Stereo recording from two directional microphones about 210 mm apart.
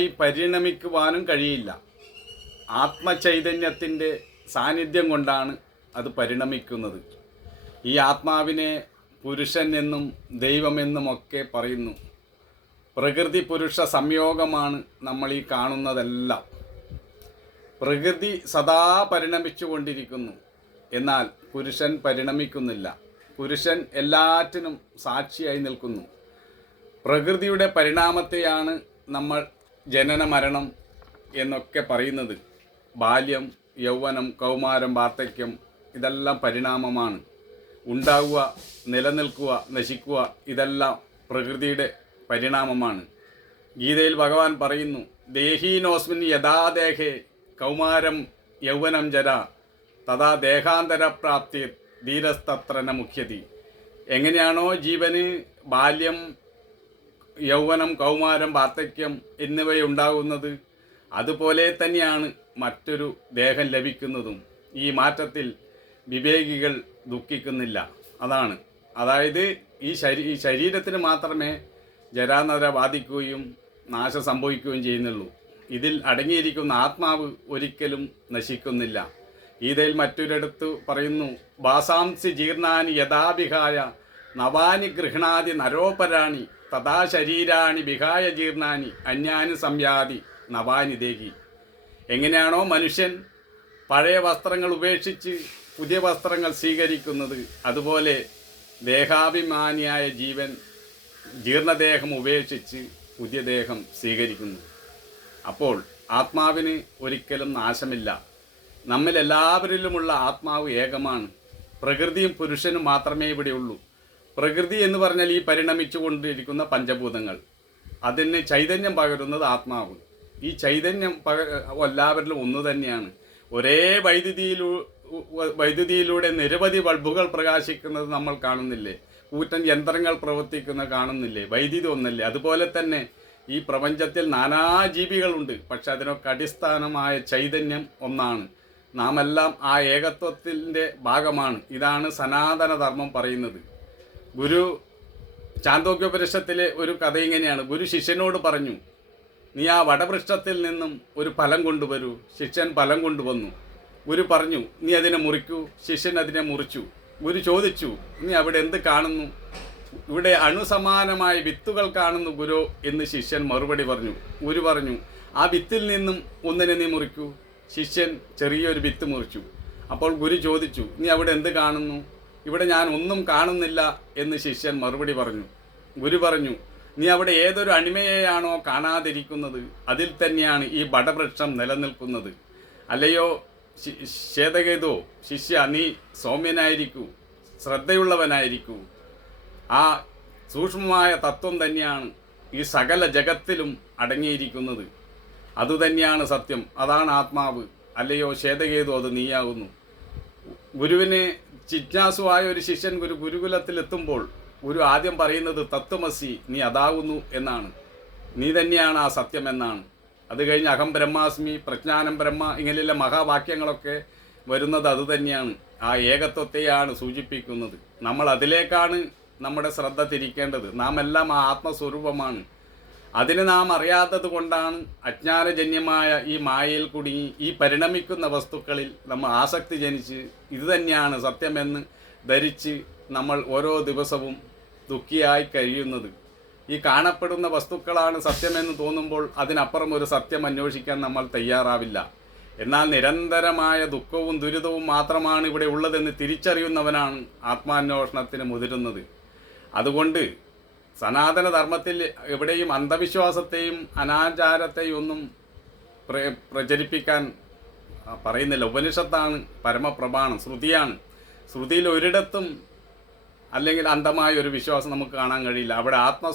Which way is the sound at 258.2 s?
15° left (ahead or behind).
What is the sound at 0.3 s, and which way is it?
Speech, 10° left (ahead or behind).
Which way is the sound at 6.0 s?
10° left (ahead or behind).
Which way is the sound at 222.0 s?
15° left (ahead or behind).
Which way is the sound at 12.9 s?
15° left (ahead or behind).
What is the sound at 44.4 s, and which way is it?
A man's voice, 15° left (ahead or behind).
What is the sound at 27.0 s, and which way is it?
Speech, 15° left (ahead or behind).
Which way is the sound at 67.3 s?
15° left (ahead or behind).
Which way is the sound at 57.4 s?
15° left (ahead or behind).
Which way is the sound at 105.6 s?
15° left (ahead or behind).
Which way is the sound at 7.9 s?
15° left (ahead or behind).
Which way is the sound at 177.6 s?
15° left (ahead or behind).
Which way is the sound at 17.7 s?
15° left (ahead or behind).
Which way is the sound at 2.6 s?
10° left (ahead or behind).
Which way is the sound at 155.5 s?
15° left (ahead or behind).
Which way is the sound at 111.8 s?
15° left (ahead or behind).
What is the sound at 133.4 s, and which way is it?
A man's voice, 15° left (ahead or behind).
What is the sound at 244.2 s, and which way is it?
Speech, 15° left (ahead or behind).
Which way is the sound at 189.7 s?
15° left (ahead or behind).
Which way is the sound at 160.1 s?
15° left (ahead or behind).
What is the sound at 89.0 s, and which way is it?
Speech, 15° left (ahead or behind).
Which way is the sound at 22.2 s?
15° left (ahead or behind).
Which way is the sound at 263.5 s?
15° left (ahead or behind).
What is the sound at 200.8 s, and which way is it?
Speech, 15° left (ahead or behind).